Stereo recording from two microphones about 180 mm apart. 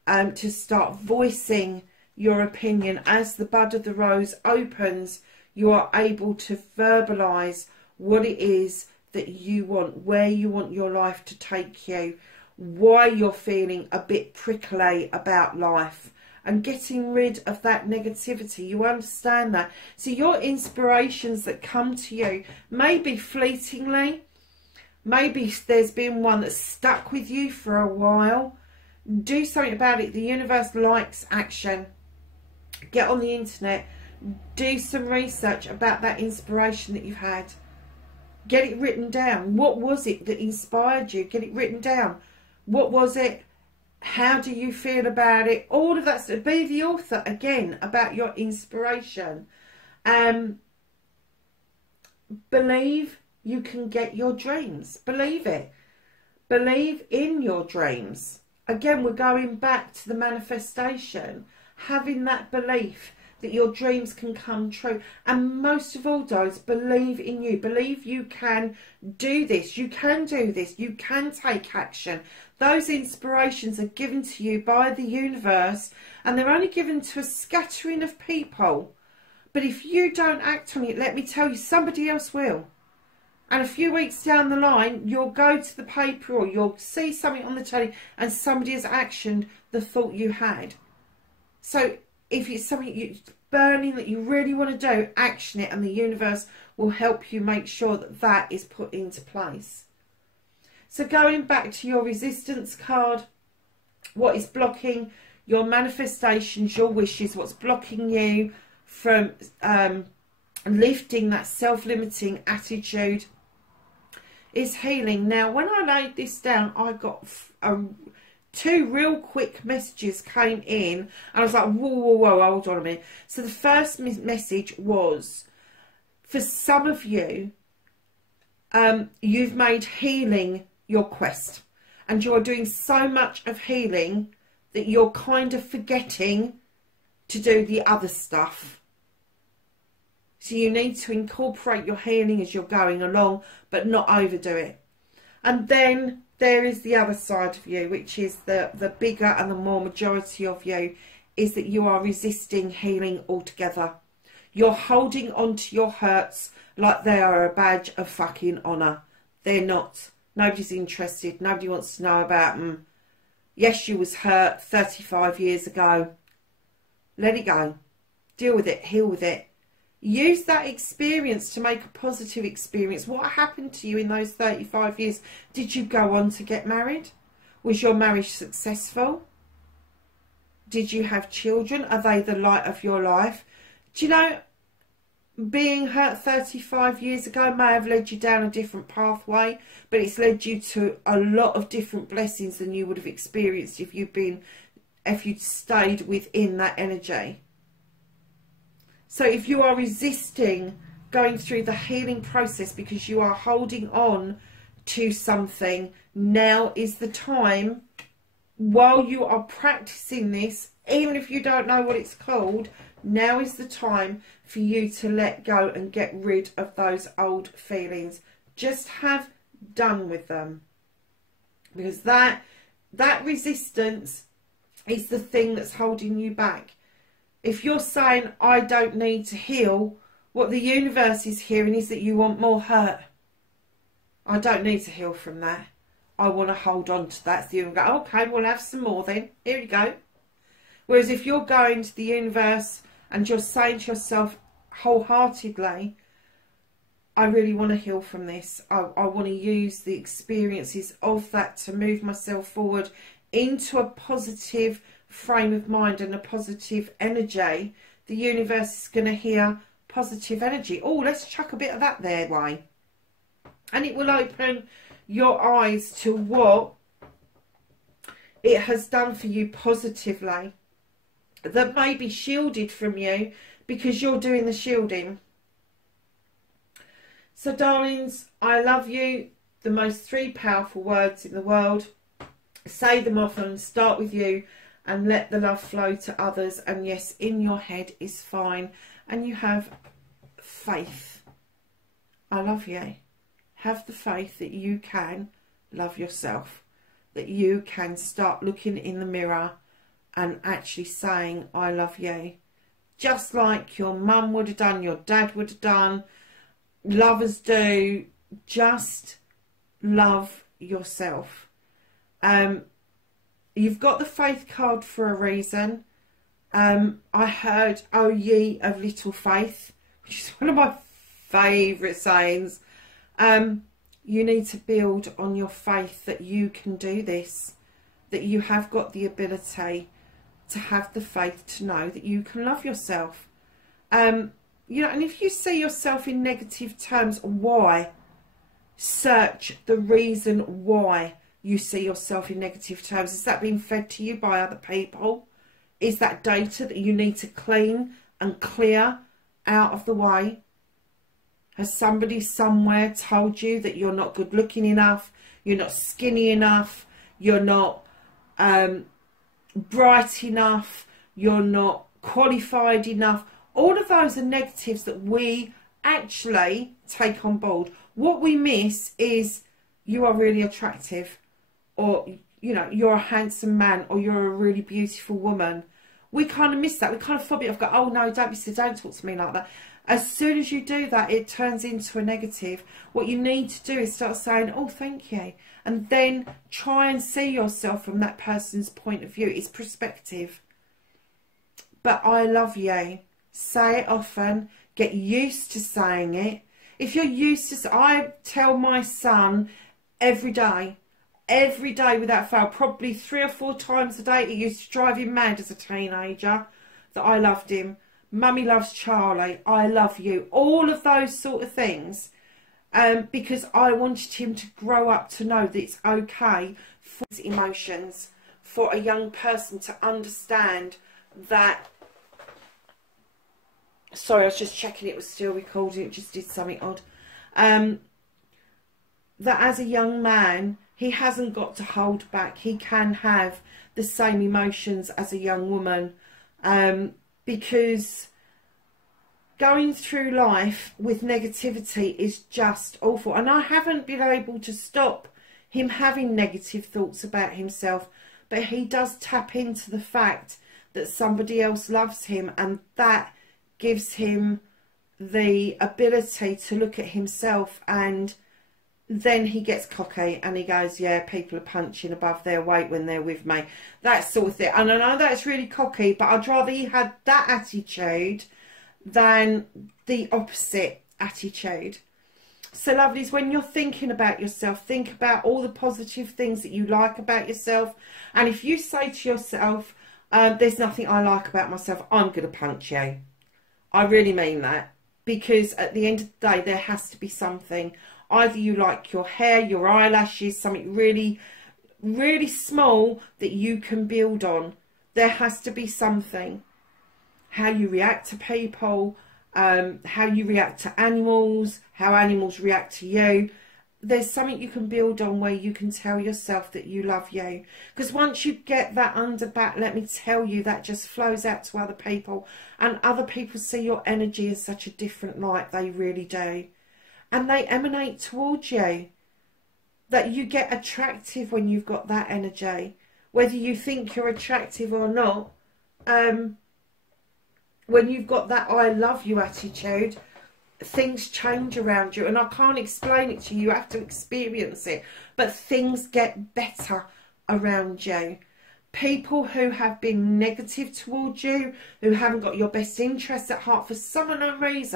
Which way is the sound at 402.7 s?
45° right (ahead or behind).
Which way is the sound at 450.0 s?
50° right (ahead or behind).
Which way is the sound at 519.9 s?
50° right (ahead or behind).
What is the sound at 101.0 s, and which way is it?
Speech, 55° right (ahead or behind).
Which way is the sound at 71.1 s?
55° right (ahead or behind).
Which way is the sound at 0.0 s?
55° right (ahead or behind).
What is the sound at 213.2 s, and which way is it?
Speech, 55° right (ahead or behind).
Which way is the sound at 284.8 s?
60° right (ahead or behind).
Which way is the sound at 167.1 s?
55° right (ahead or behind).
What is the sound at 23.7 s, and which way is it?
Speech, 60° right (ahead or behind).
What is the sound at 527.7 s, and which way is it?
A woman's voice, 55° right (ahead or behind).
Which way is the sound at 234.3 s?
55° right (ahead or behind).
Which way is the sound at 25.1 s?
60° right (ahead or behind).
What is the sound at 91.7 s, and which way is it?
A woman's voice, 55° right (ahead or behind).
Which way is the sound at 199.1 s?
55° right (ahead or behind).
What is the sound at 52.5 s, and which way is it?
Speech, 60° right (ahead or behind).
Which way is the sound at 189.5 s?
50° right (ahead or behind).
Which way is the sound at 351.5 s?
50° right (ahead or behind).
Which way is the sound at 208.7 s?
55° right (ahead or behind).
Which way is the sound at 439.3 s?
50° right (ahead or behind).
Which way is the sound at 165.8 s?
55° right (ahead or behind).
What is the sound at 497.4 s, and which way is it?
A woman's voice, 50° right (ahead or behind).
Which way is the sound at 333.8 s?
50° right (ahead or behind).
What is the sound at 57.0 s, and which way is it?
Speech, 60° right (ahead or behind).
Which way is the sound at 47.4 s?
60° right (ahead or behind).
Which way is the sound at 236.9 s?
55° right (ahead or behind).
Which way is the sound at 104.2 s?
60° right (ahead or behind).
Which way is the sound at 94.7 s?
55° right (ahead or behind).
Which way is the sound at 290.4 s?
55° right (ahead or behind).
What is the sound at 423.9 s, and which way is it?
Speech, 30° right (ahead or behind).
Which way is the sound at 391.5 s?
55° right (ahead or behind).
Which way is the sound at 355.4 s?
50° right (ahead or behind).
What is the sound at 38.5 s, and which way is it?
Speech, 55° right (ahead or behind).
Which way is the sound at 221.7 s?
55° right (ahead or behind).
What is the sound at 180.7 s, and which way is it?
A woman's voice, 55° right (ahead or behind).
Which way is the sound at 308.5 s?
50° right (ahead or behind).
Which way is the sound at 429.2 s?
45° right (ahead or behind).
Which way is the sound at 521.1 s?
50° right (ahead or behind).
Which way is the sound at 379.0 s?
55° right (ahead or behind).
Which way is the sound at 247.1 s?
55° right (ahead or behind).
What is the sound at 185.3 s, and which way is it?
A woman's voice, 55° right (ahead or behind).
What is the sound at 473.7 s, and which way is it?
Speech, 45° right (ahead or behind).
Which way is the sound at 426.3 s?
50° right (ahead or behind).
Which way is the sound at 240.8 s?
60° right (ahead or behind).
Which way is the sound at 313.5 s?
50° right (ahead or behind).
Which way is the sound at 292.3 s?
55° right (ahead or behind).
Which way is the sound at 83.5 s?
55° right (ahead or behind).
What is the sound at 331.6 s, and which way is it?
A woman's voice, 50° right (ahead or behind).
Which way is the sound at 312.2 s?
50° right (ahead or behind).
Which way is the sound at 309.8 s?
55° right (ahead or behind).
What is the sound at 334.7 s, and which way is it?
A woman's voice, 50° right (ahead or behind).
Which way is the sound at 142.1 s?
50° right (ahead or behind).